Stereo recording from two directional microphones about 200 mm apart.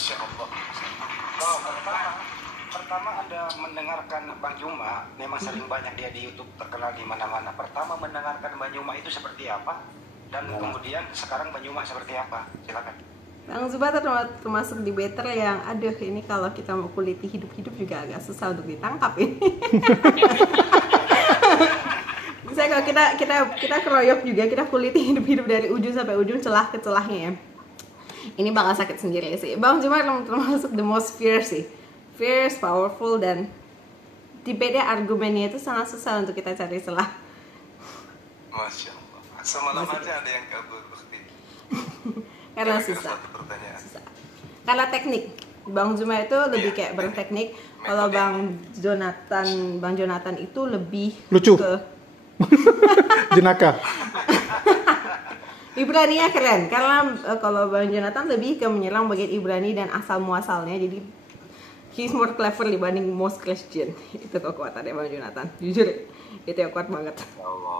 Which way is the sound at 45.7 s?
10° left (ahead or behind).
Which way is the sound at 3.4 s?
10° left (ahead or behind).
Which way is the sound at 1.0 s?
10° left (ahead or behind).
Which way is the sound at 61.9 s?
Centre (ahead or behind).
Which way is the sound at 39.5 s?
20° left (ahead or behind).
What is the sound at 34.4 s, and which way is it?
Speech, 5° left (ahead or behind).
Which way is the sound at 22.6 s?
Centre (ahead or behind).